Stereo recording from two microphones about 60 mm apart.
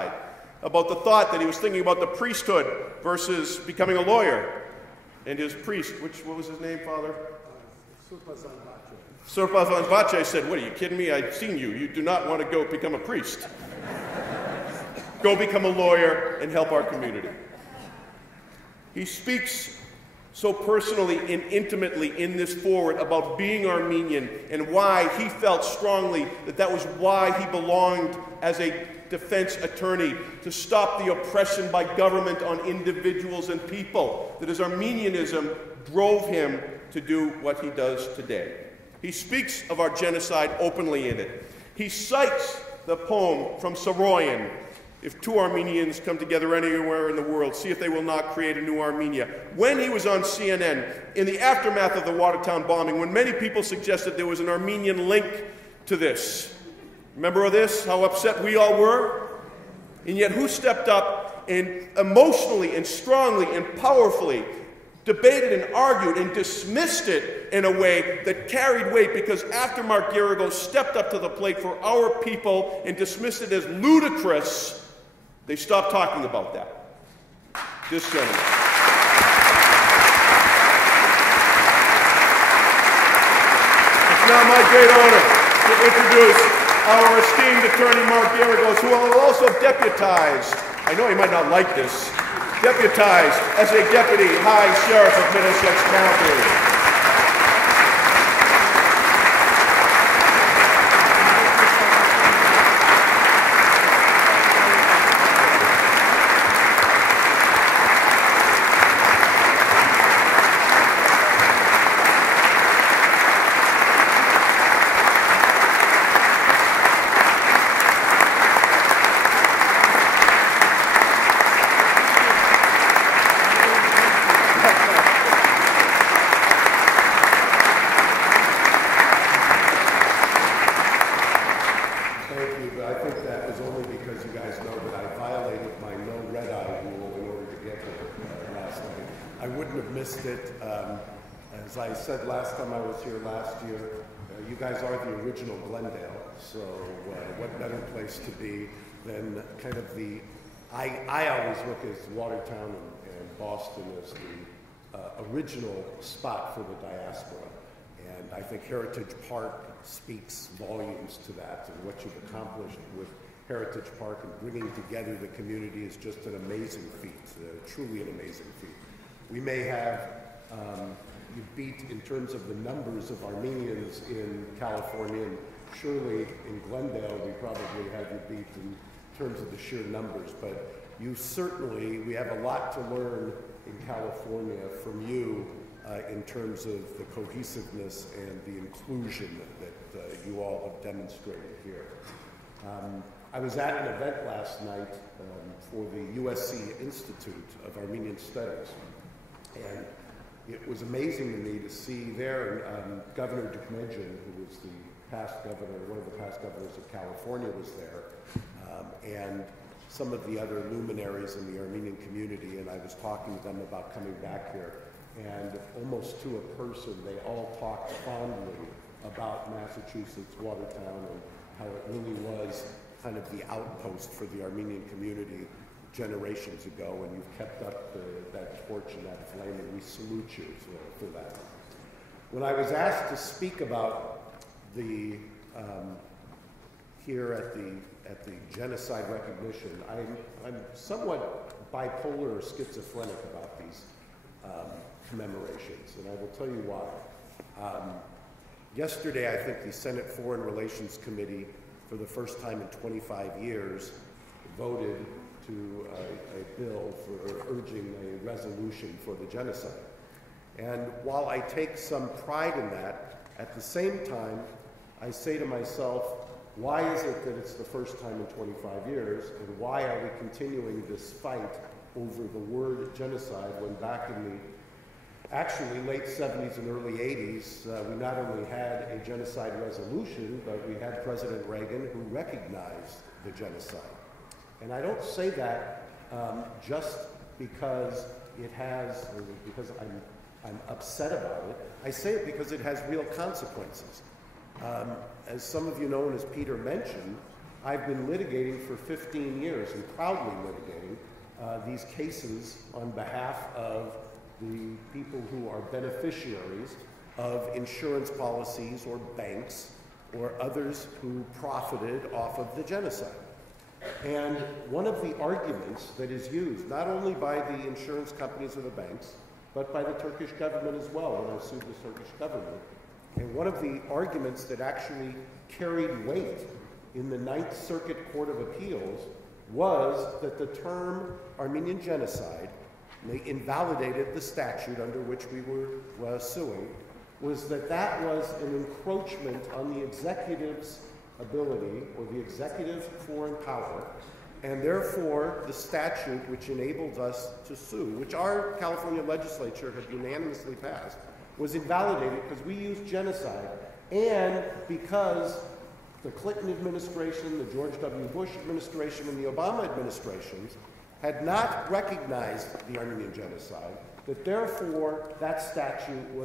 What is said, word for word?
about the thought that he was thinking about the priesthood versus becoming a lawyer. And his priest, which, what was his name, Father? Surpa Zanbache. Surpa Zanbache said, what, are you kidding me? I've seen you. You do not want to go become a priest. Go become a lawyer and help our community. He speaks so personally and intimately in this foreword about being Armenian and why he felt strongly that that was why he belonged as a defense attorney, to stop the oppression by government on individuals and people, that his Armenianism drove him to do what he does today. He speaks of our genocide openly in it. He cites the poem from Saroyan, if two Armenians come together anywhere in the world, see if they will not create a new Armenia. When he was on C N N, in the aftermath of the Watertown bombing, when many people suggested there was an Armenian link to this. Remember this, how upset we all were? And yet who stepped up and emotionally and strongly and powerfully debated and argued and dismissed it in a way that carried weight, because after Mark Garrigo stepped up to the plate for our people and dismissed it as ludicrous, they stopped talking about that. This gentleman. It's now my great honor to introduce our esteemed attorney, Mark Garrigos, who will also deputize, I know he might not like this, deputize as a deputy high sheriff of Middlesex County. As I said last time I was here last year, uh, you guys are the original Glendale, so uh, what better place to be than kind of the, I, I always look at Watertown and, and Boston as the uh, original spot for the diaspora. And I think Heritage Park speaks volumes to that, and what you've accomplished with Heritage Park and bringing together the community is just an amazing feat, uh, truly an amazing feat. We may have um, you beat in terms of the numbers of Armenians in California, and surely in Glendale we probably have you beat in terms of the sheer numbers, but you certainly, we have a lot to learn in California from you uh, in terms of the cohesiveness and the inclusion that uh, you all have demonstrated here. Um, I was at an event last night um, for the U S C Institute of Armenian Studies, and it was amazing to me to see there um, Governor Deukmejian, who was the past governor, one of the past governors of California, was there, um, and some of the other luminaries in the Armenian community, and I was talking to them about coming back here, and almost to a person, they all talked fondly about Massachusetts, Watertown, and how it really was kind of the outpost for the Armenian community generations ago, and you've kept up the, that torch and that flame, and we salute you for, for that. When I was asked to speak about the, um, here at the, at the genocide recognition, I'm, I'm somewhat bipolar or schizophrenic about these um, commemorations, and I will tell you why. Um, yesterday, I think the Senate Foreign Relations Committee, for the first time in twenty-five years, voted to uh, a bill for urging a resolution for the genocide. And while I take some pride in that, at the same time, I say to myself, why is it that it's the first time in twenty-five years, and why are we continuing this fight over the word genocide when back in the actually late seventies and early eighties, uh, we not only had a genocide resolution, but we had President Reagan who recognized the genocide. And I don't say that um, just because it has, or because I'm, I'm upset about it. I say it because it has real consequences. Um, as some of you know, and as Peter mentioned, I've been litigating for fifteen years, and proudly litigating, uh, these cases on behalf of the people who are beneficiaries of insurance policies or banks or others who profited off of the genocide. And one of the arguments that is used, not only by the insurance companies or the banks, but by the Turkish government as well, when I sued the Turkish government, and one of the arguments that actually carried weight in the Ninth Circuit Court of Appeals was that the term Armenian genocide, they invalidated the statute under which we were uh, suing, was that that was an encroachment on the executive's ability, or the executive foreign power, and therefore the statute which enabled us to sue, which our California legislature had unanimously passed, was invalidated because we used genocide, and because the Clinton administration, the George W. Bush administration, and the Obama administrations had not recognized the Armenian genocide, that therefore that statute was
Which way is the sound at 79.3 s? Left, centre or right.
Centre.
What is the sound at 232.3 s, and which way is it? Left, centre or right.
A man's voice, centre.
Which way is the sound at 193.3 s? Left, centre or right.
Centre.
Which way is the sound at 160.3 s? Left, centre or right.
Centre.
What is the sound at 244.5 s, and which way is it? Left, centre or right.
A man's voice, centre.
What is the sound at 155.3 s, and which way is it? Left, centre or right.
A man's voice, centre.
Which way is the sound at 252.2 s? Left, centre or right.
Centre.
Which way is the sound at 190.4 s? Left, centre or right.
Centre.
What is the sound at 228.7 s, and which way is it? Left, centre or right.
A man's voice, centre.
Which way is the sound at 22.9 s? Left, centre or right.
Centre.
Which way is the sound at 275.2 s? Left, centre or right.
Centre.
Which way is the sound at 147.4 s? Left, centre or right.
Centre.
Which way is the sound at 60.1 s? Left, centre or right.
Centre.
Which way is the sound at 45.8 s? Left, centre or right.
Centre.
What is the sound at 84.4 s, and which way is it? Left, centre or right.
A man's voice, centre.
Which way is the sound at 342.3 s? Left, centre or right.
Centre.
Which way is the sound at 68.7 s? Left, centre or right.
Centre.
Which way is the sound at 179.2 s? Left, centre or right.
Centre.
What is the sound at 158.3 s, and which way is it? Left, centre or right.
A man's voice, centre.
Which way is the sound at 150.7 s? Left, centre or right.
Centre.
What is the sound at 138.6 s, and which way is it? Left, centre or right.
A man's voice, centre.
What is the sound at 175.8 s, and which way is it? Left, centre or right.
A man's voice, centre.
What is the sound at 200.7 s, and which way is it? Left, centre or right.
Speech, centre.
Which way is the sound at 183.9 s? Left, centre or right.
Centre.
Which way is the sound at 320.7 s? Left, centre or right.
Centre.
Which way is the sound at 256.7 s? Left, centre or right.
Centre.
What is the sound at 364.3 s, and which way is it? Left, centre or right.
A man's voice, centre.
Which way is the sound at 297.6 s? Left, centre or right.
Centre.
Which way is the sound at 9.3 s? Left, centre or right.
Centre.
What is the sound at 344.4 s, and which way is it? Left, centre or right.
A man's voice, centre.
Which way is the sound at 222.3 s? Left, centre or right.
Centre.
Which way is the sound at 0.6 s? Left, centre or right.
Centre.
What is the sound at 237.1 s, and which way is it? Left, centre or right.
A man's voice, centre.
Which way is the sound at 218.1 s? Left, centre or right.
Centre.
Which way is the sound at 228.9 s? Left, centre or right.
Centre.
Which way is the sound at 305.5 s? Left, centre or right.
Centre.